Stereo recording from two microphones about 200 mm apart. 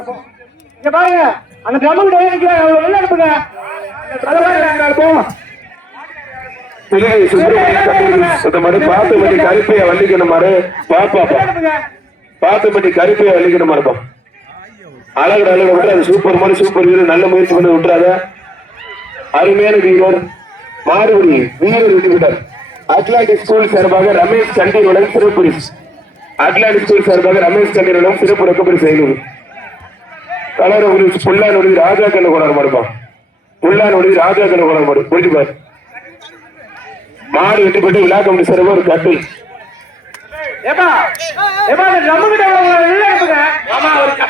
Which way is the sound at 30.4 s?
10° left (ahead or behind).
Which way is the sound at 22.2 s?
20° right (ahead or behind).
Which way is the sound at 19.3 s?
Centre (ahead or behind).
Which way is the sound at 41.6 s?
10° left (ahead or behind).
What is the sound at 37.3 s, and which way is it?
A man's voice, 5° left (ahead or behind).